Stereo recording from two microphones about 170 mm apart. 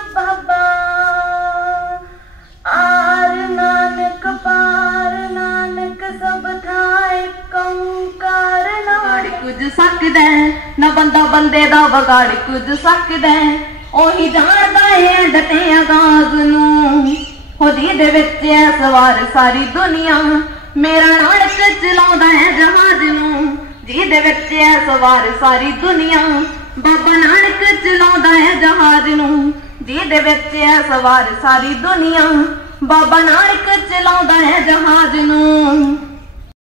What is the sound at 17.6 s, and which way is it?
A woman's voice, 40° left (ahead or behind).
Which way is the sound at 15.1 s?
65° left (ahead or behind).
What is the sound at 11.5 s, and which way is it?
A man's voice, centre (ahead or behind).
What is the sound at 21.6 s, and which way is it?
Speech, 65° right (ahead or behind).